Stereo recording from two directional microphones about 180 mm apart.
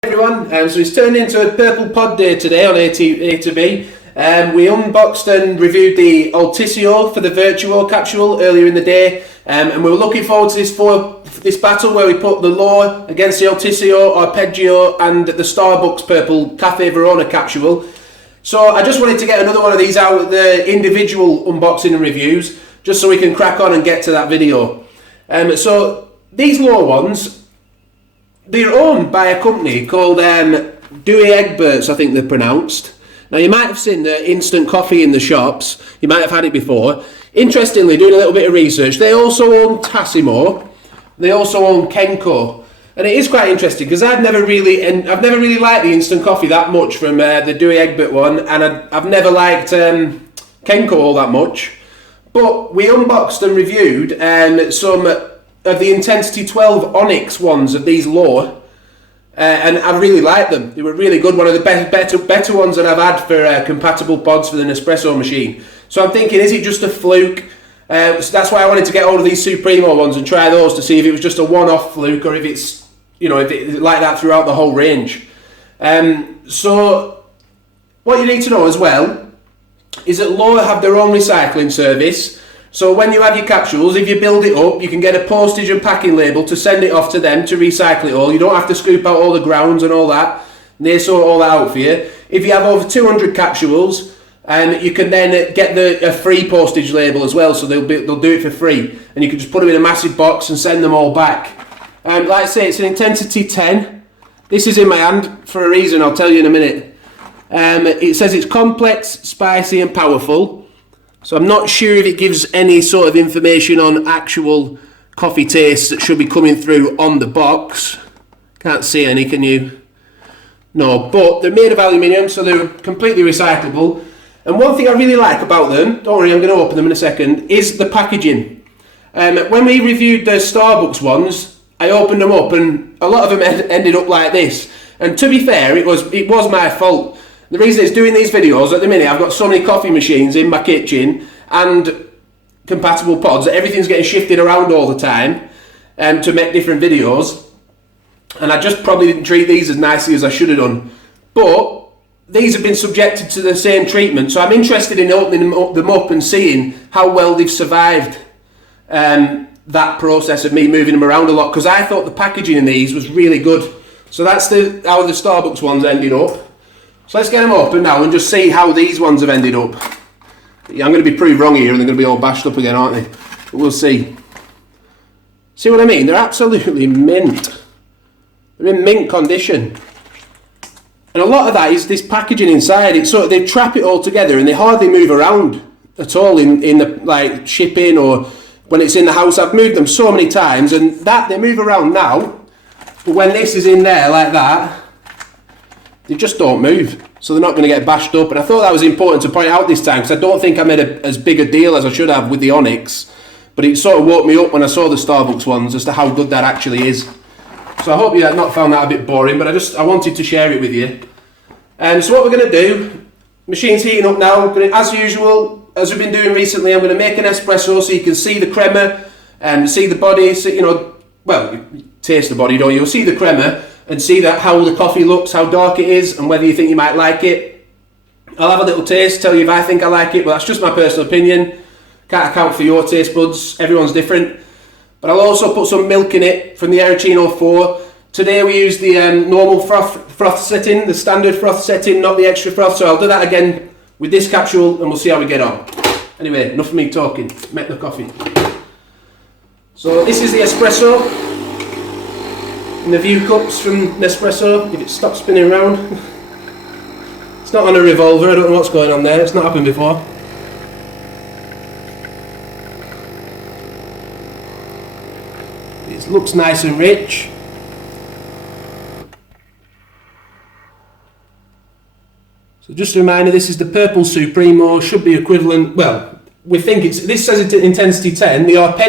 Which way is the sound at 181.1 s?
25° right (ahead or behind).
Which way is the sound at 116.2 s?
50° right (ahead or behind).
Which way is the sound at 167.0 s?
35° right (ahead or behind).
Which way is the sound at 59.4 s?
35° right (ahead or behind).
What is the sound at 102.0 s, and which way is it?
Speech, 35° right (ahead or behind).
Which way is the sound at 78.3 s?
35° right (ahead or behind).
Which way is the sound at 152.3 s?
30° right (ahead or behind).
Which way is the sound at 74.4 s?
35° right (ahead or behind).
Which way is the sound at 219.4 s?
30° right (ahead or behind).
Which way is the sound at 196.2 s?
25° right (ahead or behind).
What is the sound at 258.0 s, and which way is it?
A man's voice, 40° right (ahead or behind).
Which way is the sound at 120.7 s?
45° right (ahead or behind).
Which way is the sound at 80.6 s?
35° right (ahead or behind).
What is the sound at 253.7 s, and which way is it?
Speech, 40° right (ahead or behind).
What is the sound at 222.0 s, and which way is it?
A man's voice, 30° right (ahead or behind).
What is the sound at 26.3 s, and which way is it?
Speech, 40° right (ahead or behind).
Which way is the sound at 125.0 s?
40° right (ahead or behind).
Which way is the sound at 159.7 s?
30° right (ahead or behind).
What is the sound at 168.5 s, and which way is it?
Speech, 20° right (ahead or behind).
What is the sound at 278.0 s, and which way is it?
A man's voice, 25° right (ahead or behind).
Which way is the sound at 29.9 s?
35° right (ahead or behind).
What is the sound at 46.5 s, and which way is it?
A man's voice, 40° right (ahead or behind).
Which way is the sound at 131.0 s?
35° right (ahead or behind).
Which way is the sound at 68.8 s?
35° right (ahead or behind).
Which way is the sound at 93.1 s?
35° right (ahead or behind).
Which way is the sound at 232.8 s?
35° right (ahead or behind).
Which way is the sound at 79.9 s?
35° right (ahead or behind).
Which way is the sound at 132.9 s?
30° right (ahead or behind).